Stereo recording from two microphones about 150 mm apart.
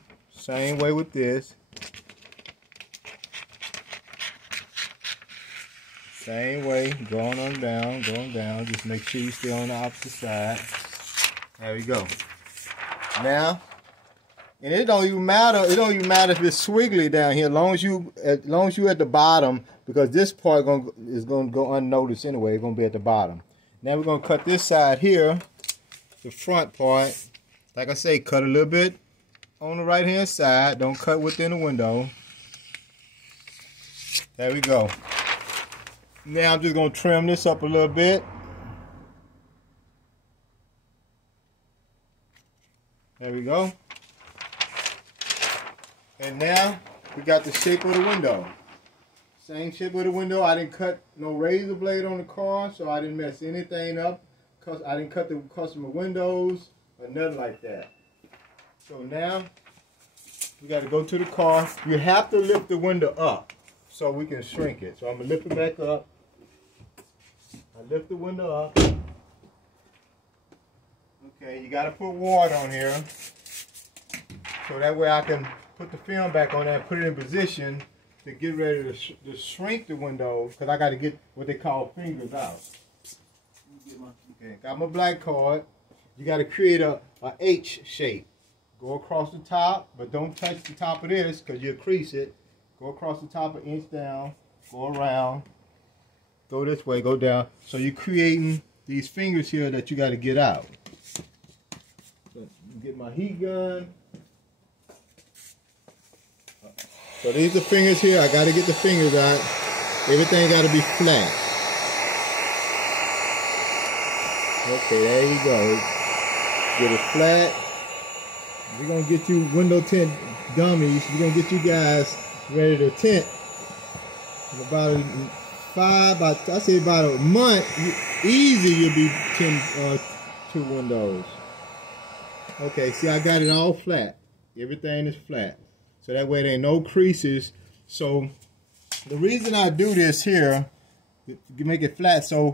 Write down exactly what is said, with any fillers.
Same way with this. Same way, going on down, going down. Just make sure you stay on the opposite side. There we go. Now, and it don't even matter. It don't even matter if it's swiggly down here, as long as you, as long as you at the bottom, because this part gonna, is going to go unnoticed anyway. It's going to be at the bottom. Now we're going to cut this side here, the front part. Like I say, cut a little bit on the right hand side. Don't cut within the window. There we go. Now I'm just going to trim this up a little bit. There we go. And now we got the shape of the window. Same shape of the window. I didn't cut no razor blade on the car, so I didn't mess anything up. Cause I didn't cut the customer windows or nothing like that. So now we got to go to the car. You have to lift the window up so we can shrink it. So I'm gonna lift it back up. I lift the window up. Okay, you got to put water on here so that way I can put the film back on there and put it in position to get ready to, sh to shrink the window, because I got to get what they call fingers out. Okay, got my black card. You got to create a, a H shape. Go across the top, but don't touch the top of this because you'll crease it. Go across the top an inch down, go around, go this way, go down. So you're creating these fingers here that you got to get out. So get my heat gun. So these are the fingers here. I got to get the fingers out. Everything got to be flat. Okay, there you go. Get it flat. We're going to get you window tint dummies. We're going to get you guys ready to tint. In about a five, about, I say about a month, easy you'll be tint uh, two windows. Okay, see I got it all flat. Everything is flat. So that way there ain't no creases. So the reason I do this here, to make it flat, so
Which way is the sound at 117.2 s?
45° left (ahead or behind).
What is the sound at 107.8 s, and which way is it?
Speech, 35° left (ahead or behind).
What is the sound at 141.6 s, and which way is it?
Speech, 50° left (ahead or behind).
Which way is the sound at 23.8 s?
35° left (ahead or behind).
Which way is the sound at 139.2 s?
45° left (ahead or behind).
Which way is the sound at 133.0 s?
50° left (ahead or behind).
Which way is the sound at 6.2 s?
50° left (ahead or behind).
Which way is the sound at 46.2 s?
90° left.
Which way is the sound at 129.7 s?
30° left (ahead or behind).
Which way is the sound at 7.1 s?
65° left (ahead or behind).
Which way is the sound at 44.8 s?
60° left (ahead or behind).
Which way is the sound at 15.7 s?
40° left (ahead or behind).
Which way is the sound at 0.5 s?
35° left (ahead or behind).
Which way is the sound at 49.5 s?
30° left (ahead or behind).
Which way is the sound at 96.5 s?
40° left (ahead or behind).